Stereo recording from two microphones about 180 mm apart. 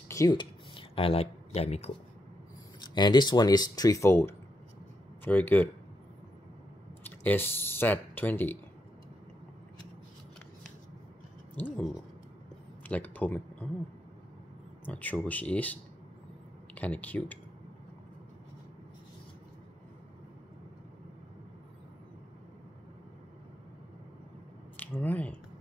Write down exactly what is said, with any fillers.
Cute. I like Yamiko. And this one is threefold. Very good. S Z twenty. Ooh, like a pomade. Oh, not sure who she is. Kind of cute. All right.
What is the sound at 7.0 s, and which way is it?
Speech, 10° left (ahead or behind).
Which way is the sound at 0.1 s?
20° left (ahead or behind).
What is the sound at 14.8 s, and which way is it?
Speech, 10° left (ahead or behind).